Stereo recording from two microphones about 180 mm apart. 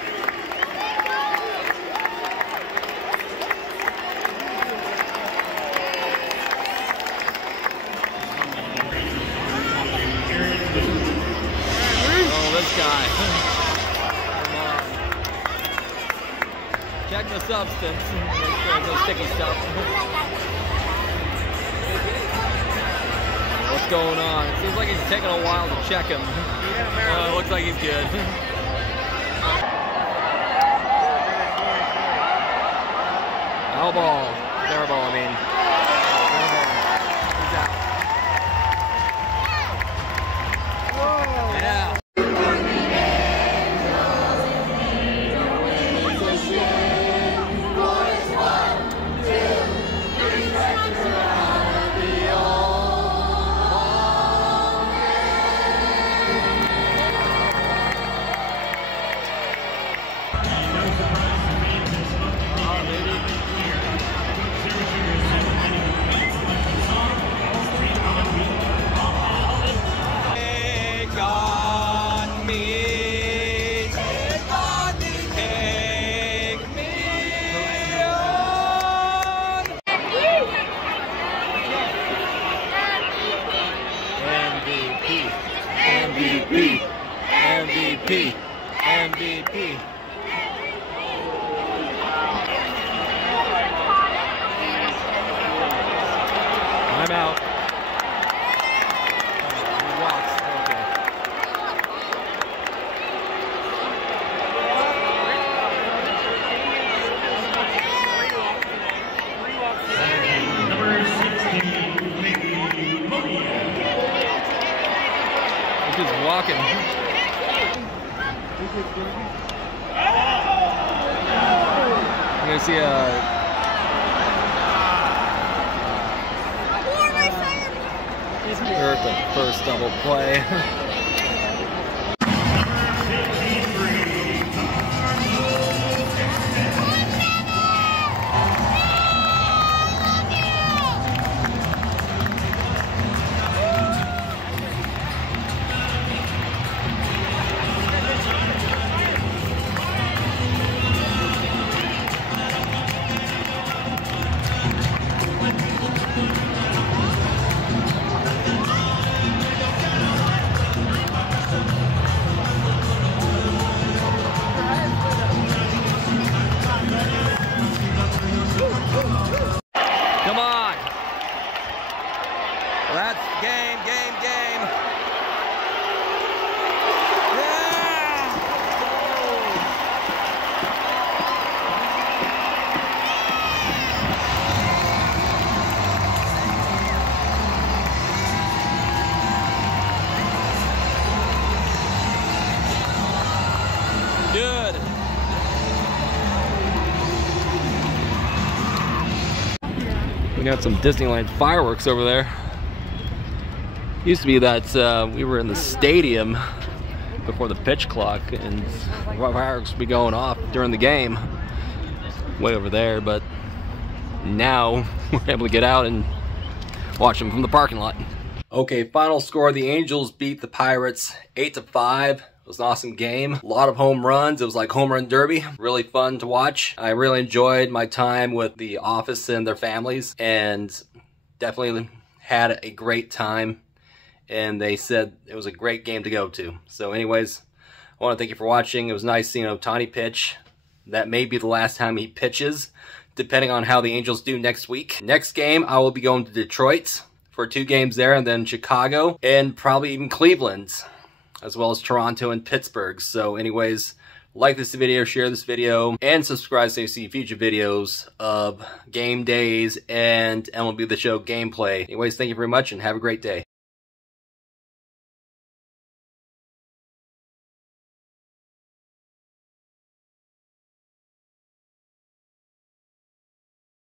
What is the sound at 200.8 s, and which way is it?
Speech, 5° right (ahead or behind).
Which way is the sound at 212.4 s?
Centre (ahead or behind).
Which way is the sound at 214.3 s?
5° right (ahead or behind).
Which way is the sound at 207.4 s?
5° left (ahead or behind).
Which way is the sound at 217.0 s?
5° right (ahead or behind).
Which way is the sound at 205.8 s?
5° right (ahead or behind).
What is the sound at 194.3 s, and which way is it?
Music, 5° right (ahead or behind).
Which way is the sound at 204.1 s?
Centre (ahead or behind).